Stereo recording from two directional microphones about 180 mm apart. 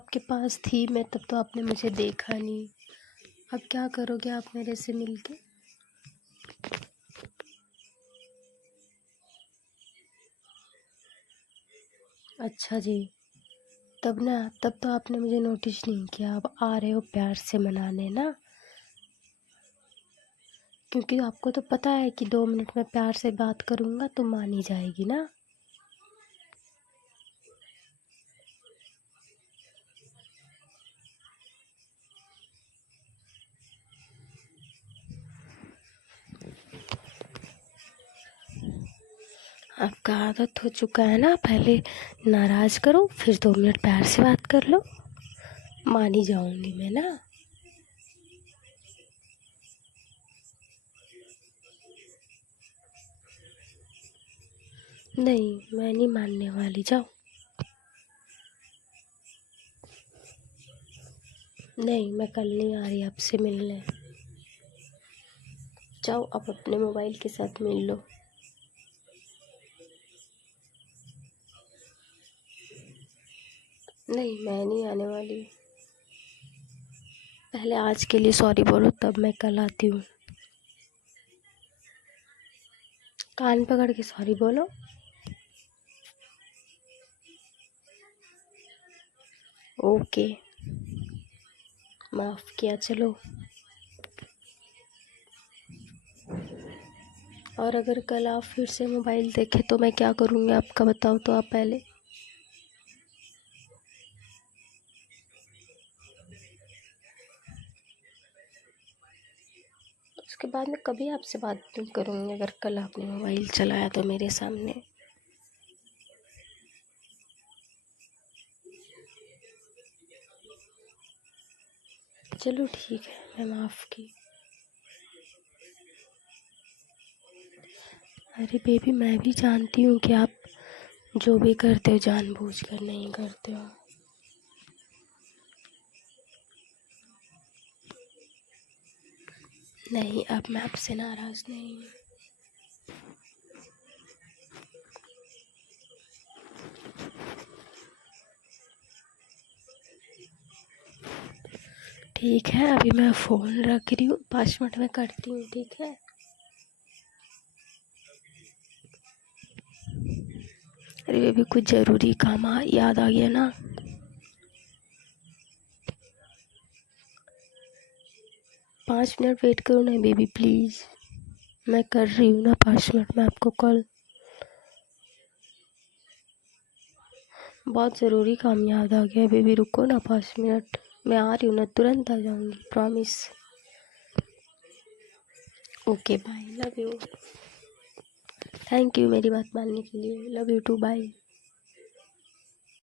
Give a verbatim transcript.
आपके पास थी मैं तब तो आपने मुझे देखा नहीं, अब क्या करोगे आप मेरे से मिलके? अच्छा जी, तब ना तब तो आपने मुझे नोटिस नहीं किया, अब आ रहे हो प्यार से मनाने ना, क्योंकि आपको तो पता है कि दो मिनट में प्यार से बात करूँगा तो मान ही जाएगी ना। आपका आदत हो चुका है ना, पहले नाराज़ करो फिर दो मिनट प्यार से बात कर लो, मान ही जाऊंगी मैं ना। नहीं, मैं नहीं मानने वाली, जाओ। नहीं, मैं कल नहीं आ रही आपसे मिलने, जाओ आप अपने मोबाइल के साथ मिल लो। नहीं, मैं नहीं आने वाली, पहले आज के लिए सॉरी बोलो तब मैं कल आती हूँ। कान पकड़ के सॉरी बोलो। ओके, माफ़ किया, चलो। और अगर कल आप फिर से मोबाइल देखे तो मैं क्या करूँगी आपका बताओ तो आप पहले। उसके बाद मैं कभी आपसे बात नहीं करूँगी अगर कल आपने मोबाइल चलाया तो मेरे सामने। चलो ठीक है, मैं माफ़ की। अरे बेबी, मैं भी जानती हूँ कि आप जो भी करते हो जानबूझकर नहीं करते हो। नहीं, अब मैं आपसे नाराज़ नहीं हूँ। ठीक है, अभी मैं फ़ोन रख रही हूँ, पाँच मिनट में करती हूँ, ठीक है? अरे बेबी, कुछ ज़रूरी काम आ याद आ गया ना। पाँच मिनट वेट करो ना बेबी प्लीज़, मैं कर रही हूँ ना पाँच मिनट में आपको कॉल। बहुत ज़रूरी काम याद आ गया बेबी, रुको ना पाँच मिनट, मैं आ रही हूँ ना, तुरंत आ जाऊँगी, promise. Okay bye, love you, thank you मेरी बात मानने के लिए, लव यू टू, बाय।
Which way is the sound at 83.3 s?
45° left (ahead or behind).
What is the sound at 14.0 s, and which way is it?
Speech, 35° left (ahead or behind).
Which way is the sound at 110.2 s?
5° left (ahead or behind).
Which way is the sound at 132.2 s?
45° left (ahead or behind).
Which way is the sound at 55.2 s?
50° left (ahead or behind).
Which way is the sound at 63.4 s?
35° left (ahead or behind).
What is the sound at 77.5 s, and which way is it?
Speech, 25° left (ahead or behind).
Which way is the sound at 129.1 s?
65° left (ahead or behind).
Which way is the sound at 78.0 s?
70° left (ahead or behind).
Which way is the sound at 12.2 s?
15° left (ahead or behind).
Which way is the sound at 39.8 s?
60° left (ahead or behind).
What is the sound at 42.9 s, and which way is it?
Speech, 65° left (ahead or behind).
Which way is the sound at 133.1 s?
30° left (ahead or behind).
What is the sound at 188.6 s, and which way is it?
A woman's voice, 50° left (ahead or behind).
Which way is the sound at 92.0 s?
35° left (ahead or behind).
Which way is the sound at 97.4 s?
25° left (ahead or behind).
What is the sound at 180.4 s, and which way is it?
A woman's voice, 55° left (ahead or behind).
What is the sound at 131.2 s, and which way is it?
Speech, 80° left.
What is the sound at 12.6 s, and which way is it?
A woman's voice, 30° left (ahead or behind).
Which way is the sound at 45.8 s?
50° left (ahead or behind).